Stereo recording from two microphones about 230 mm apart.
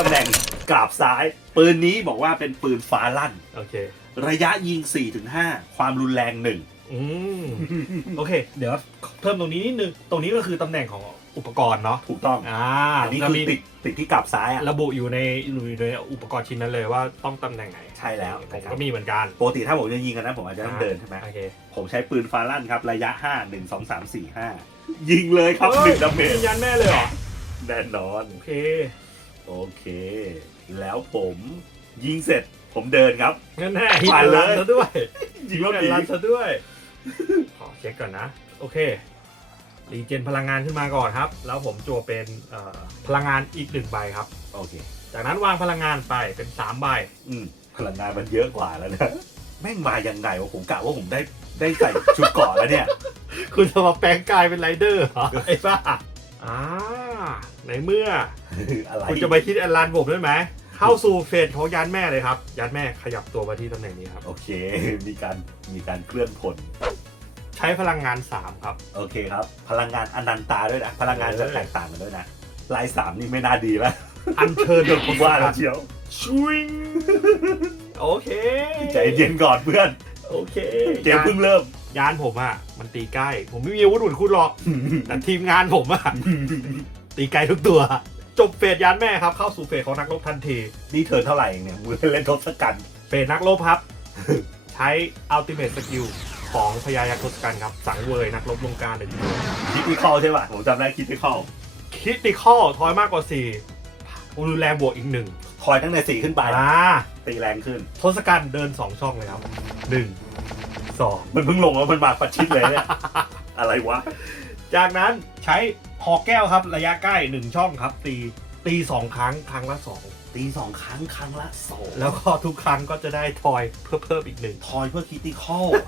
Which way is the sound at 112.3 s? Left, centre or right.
Centre.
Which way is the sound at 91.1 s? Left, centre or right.
Centre.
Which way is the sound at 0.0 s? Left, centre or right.
Centre.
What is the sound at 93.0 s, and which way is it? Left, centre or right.
Speech, centre.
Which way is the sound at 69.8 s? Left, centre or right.
Centre.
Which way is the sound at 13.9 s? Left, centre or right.
Centre.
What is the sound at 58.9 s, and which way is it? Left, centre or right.
Speech, centre.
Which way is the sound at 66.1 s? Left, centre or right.
Centre.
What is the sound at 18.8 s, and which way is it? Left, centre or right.
Speech, centre.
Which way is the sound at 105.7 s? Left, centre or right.
Centre.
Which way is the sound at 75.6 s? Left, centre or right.
Centre.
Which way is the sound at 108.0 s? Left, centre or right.
Centre.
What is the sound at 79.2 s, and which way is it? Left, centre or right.
Speech, centre.